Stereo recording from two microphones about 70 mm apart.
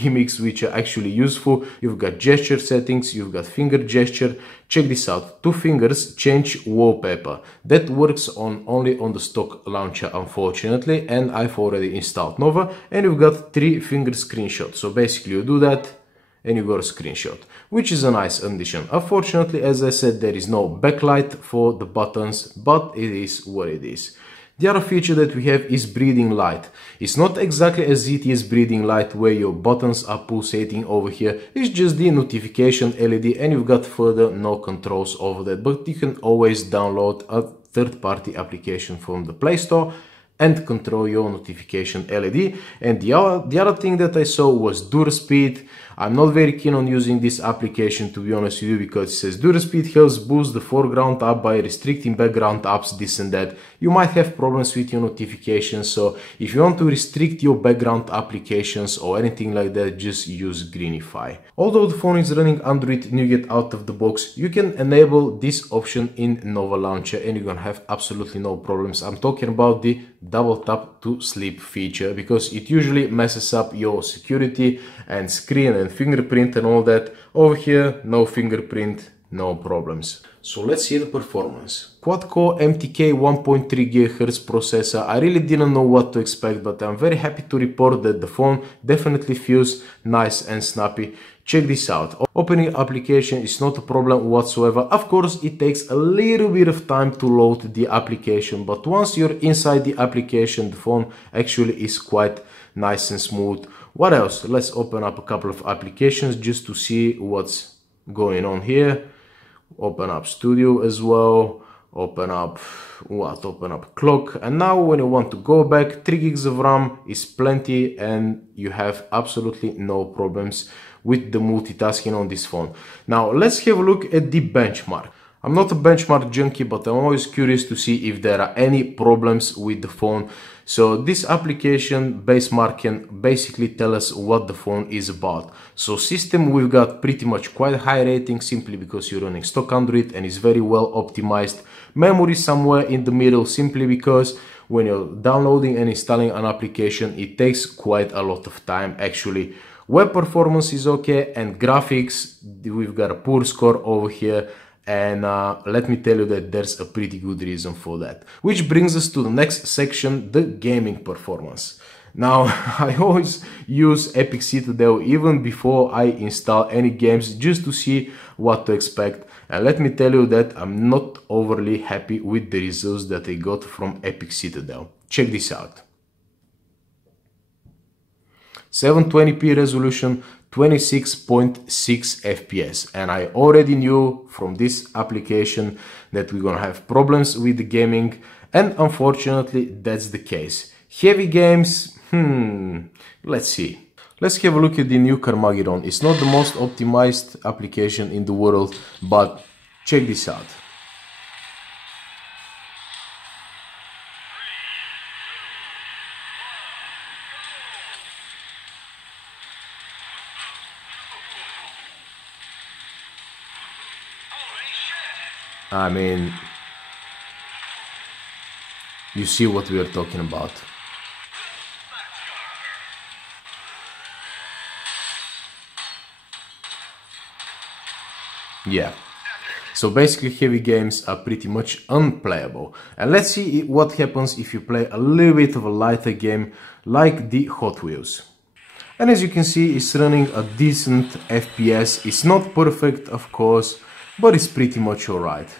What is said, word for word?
gimmicks which are actually useful. You've got gesture settings, you've got finger gesture. Check this out. Two fingers change wallpaper. That works on only on the stock launcher, unfortunately, and I've already installed Nova. And you've got three finger screenshot. So basically you do that and you got a screenshot, which is a nice addition. Unfortunately, as I said, there is no backlight for the buttons, but it is what it is. The other feature that we have is breathing light. It's not exactly a Z T S breathing light where your buttons are pulsating over here. It's just the notification L E D, and you've got further no controls over that. But you can always download a third-party application from the Play Store and control your notification L E D. And the other, the other thing that I saw was DuraSpeed. I'm not very keen on using this application, to be honest with you, because it says DuraSpeed helps boost the foreground app by restricting background apps, this and that. You might have problems with your notifications, so if you want to restrict your background applications or anything like that, just use Greenify. Although the phone is running Android Nougat out of the box, you can enable this option in Nova Launcher and you're gonna have absolutely no problems. I'm talking about the double tap to sleep feature, because it usually messes up your security and screen and fingerprint and all that. Over here, no fingerprint, no problems. So let's see the performance. Quad-core M T K one point three gigahertz processor. I really didn't know what to expect, but I'm very happy to report that the phone definitely feels nice and snappy. Check this out. Opening application is not a problem whatsoever. Of course, it takes a little bit of time to load the application, but once you're inside the application, the phone actually is quite nice and smooth. What else? Let's open up a couple of applications just to see what's going on here. Open up Studio as well. Open up what? Open up Clock. And now when you want to go back, three gigs of RAM is plenty and you have absolutely no problems with the multitasking on this phone. Now let's have a look at the benchmark. I'm not a benchmark junkie, but I'm always curious to see if there are any problems with the phone. So this application Basemark can basically tell us what the phone is about. So system, we've got pretty much quite a high rating simply because you're running stock Android and is very well optimized. Memory somewhere in the middle simply because when you're downloading and installing an application, it takes quite a lot of time actually. Web performance is okay, and graphics, we've got a poor score over here. And uh, let me tell you that there's a pretty good reason for that. Which brings us to the next section, the gaming performance. Now, I always use Epic Citadel even before I install any games just to see what to expect. And let me tell you that I'm not overly happy with the results that I got from Epic Citadel. Check this out. seven twenty p resolution, twenty-six point six F P S, and I already knew from this application that we're gonna have problems with the gaming, and unfortunately that's the case. Heavy games, hmm, let's see. Let's have a look at the new Carmageddon. It's not the most optimized application in the world, but check this out. I mean, you see what we are talking about. Yeah. So basically heavy games are pretty much unplayable. And let's see what happens if you play a little bit of a lighter game like the Hot Wheels. And as you can see, it's running a decent F P S. It's not perfect, of course, but it's pretty much alright.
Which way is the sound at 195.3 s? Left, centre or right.
Left.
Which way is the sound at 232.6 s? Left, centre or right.
Left.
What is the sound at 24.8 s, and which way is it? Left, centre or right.
Speech, left.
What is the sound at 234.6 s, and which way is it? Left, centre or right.
Speech, left.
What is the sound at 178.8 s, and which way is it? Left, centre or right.
Speech, centre.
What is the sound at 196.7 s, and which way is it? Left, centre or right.
Speech, left.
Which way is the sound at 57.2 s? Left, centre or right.
Centre.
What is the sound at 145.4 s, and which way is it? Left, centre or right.
Speech, left.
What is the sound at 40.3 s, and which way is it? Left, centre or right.
Speech, left.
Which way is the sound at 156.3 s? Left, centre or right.
Centre.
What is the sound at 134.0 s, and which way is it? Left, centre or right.
Speech, centre.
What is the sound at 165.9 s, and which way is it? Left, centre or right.
Speech, centre.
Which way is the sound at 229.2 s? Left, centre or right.
Centre.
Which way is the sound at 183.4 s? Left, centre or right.
Left.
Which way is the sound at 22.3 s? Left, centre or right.
Left.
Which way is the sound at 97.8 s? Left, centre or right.
Left.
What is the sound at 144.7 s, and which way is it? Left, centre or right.
Speech, left.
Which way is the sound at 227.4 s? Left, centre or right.
Centre.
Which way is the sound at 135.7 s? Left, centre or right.
Left.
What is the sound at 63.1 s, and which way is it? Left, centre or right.
Speech, left.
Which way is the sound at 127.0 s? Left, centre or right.
Centre.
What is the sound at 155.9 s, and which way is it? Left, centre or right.
Speech, centre.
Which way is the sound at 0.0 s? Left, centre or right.
Left.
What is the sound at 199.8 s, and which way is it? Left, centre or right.
Speech, left.